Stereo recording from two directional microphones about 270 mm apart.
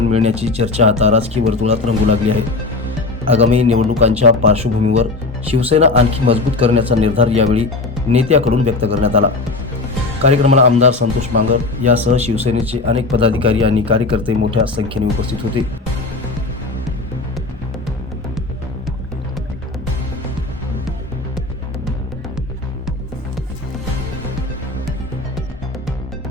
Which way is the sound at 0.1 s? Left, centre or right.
Right.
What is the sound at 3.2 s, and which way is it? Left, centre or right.
Speech, right.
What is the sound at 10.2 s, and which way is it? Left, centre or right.
Speech, right.